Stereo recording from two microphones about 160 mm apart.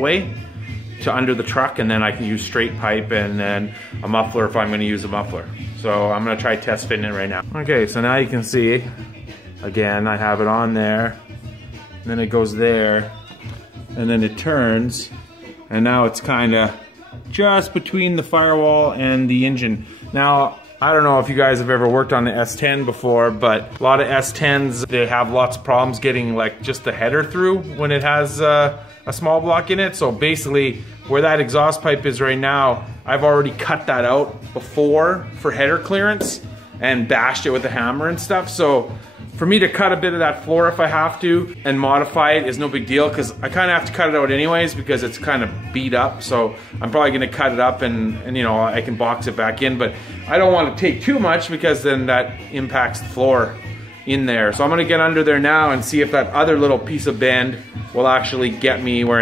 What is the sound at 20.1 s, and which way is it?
Speech, 20° left (ahead or behind).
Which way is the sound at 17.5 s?
35° left (ahead or behind).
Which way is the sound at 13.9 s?
25° left (ahead or behind).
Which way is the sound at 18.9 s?
20° left (ahead or behind).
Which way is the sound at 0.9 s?
10° left (ahead or behind).